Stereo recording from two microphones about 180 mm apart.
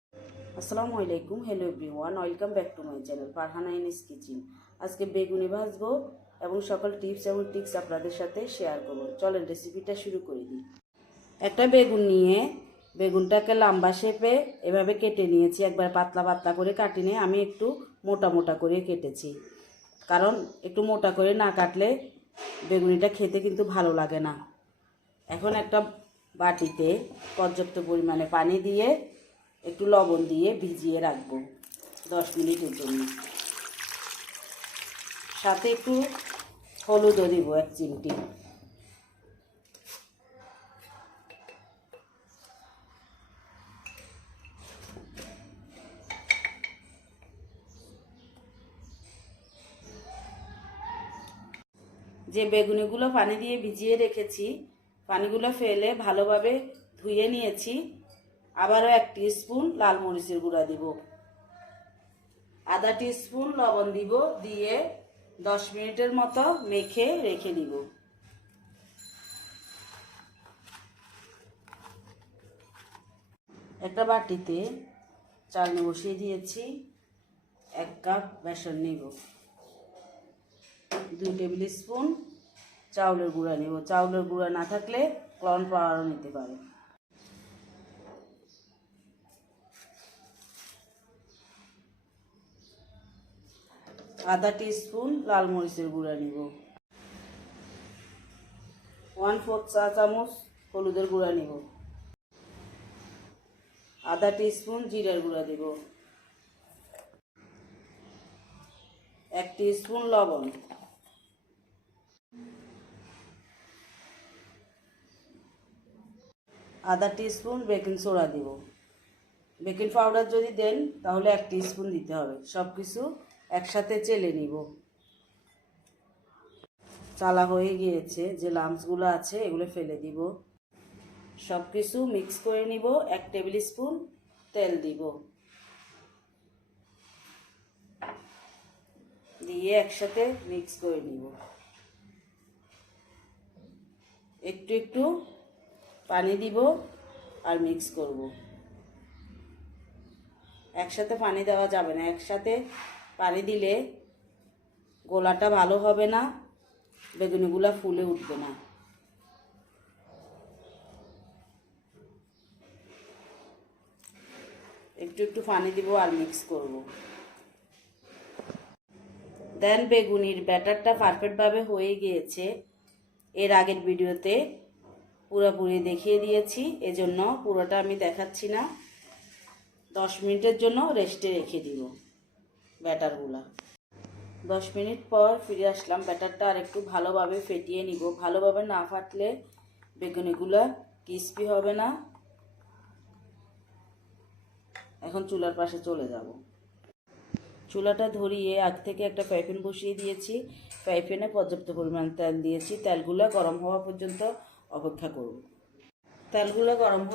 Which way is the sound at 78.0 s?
40° right (ahead or behind).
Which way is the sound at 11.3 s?
30° left (ahead or behind).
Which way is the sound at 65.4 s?
60° left (ahead or behind).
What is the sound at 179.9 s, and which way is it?
Speech, 40° left (ahead or behind).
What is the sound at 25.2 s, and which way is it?
Speech, 35° left (ahead or behind).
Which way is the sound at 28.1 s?
15° left (ahead or behind).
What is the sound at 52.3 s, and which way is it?
A woman's voice, 40° left (ahead or behind).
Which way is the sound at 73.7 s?
20° right (ahead or behind).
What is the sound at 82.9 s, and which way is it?
Speech, 15° right (ahead or behind).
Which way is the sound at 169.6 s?
50° left (ahead or behind).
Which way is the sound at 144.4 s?
30° left (ahead or behind).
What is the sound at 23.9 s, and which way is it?
Speech, 20° left (ahead or behind).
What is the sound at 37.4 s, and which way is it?
Speech, 25° left (ahead or behind).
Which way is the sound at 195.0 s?
30° left (ahead or behind).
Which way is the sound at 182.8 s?
30° left (ahead or behind).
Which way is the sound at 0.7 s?
20° left (ahead or behind).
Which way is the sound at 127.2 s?
15° right (ahead or behind).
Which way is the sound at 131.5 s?
30° left (ahead or behind).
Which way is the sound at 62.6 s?
45° left (ahead or behind).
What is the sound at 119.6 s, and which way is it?
A woman's voice, 25° right (ahead or behind).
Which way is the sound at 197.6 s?
35° left (ahead or behind).